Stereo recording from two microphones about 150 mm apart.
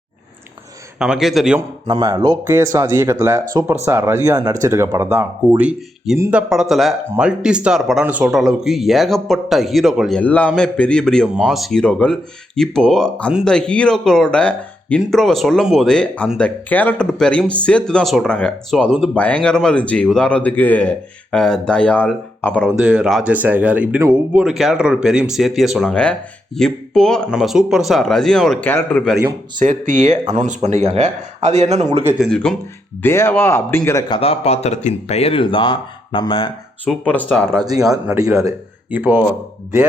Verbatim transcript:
நமக்கே தெரியும், நம்ம லோகேஷ் ராஜ் இயக்கத்தில் சூப்பர் ஸ்டார் ரஜினிகாந்த் நடிச்சிட்டு இருக்க படம் தான் கூலி. இந்த படத்தில் மல்டி ஸ்டார் படம்னு சொல்கிற அளவுக்கு ஏகப்பட்ட ஹீரோக்கள், எல்லாமே பெரிய பெரிய மாஸ் ஹீரோக்கள். இப்போது அந்த ஹீரோக்களோட இன்ட்ரோவை சொல்லும் போதே அந்த கேரக்டர் பேரையும் சேர்த்து தான் சொல்கிறாங்க. ஸோ அது வந்து பயங்கரமாக இருந்துச்சு. உதாரணத்துக்கு தயால், அப்புறம் வந்து ராஜசேகர், இப்படின்னு ஒவ்வொரு கேரக்டரோட பேரையும் சேர்த்தியே சொன்னாங்க. இப்போது நம்ம சூப்பர் ஸ்டார் ரஜினியோட கேரக்டர் பேரையும் சேர்த்தியே அனௌன்ஸ் பண்ணியிருக்காங்க. அது என்னன்னு உங்களுக்கே தெரிஞ்சிருக்கும். தேவா அப்படிங்கிற கதாபாத்திரத்தின் பெயரில் தான் நம்ம சூப்பர் ஸ்டார் ரஜினிகாந்த் நடிக்கிறார். இப்போது தே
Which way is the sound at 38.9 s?
10° right (ahead or behind).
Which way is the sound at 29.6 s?
55° right (ahead or behind).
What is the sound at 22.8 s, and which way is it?
Speech, 5° right (ahead or behind).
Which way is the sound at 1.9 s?
25° right (ahead or behind).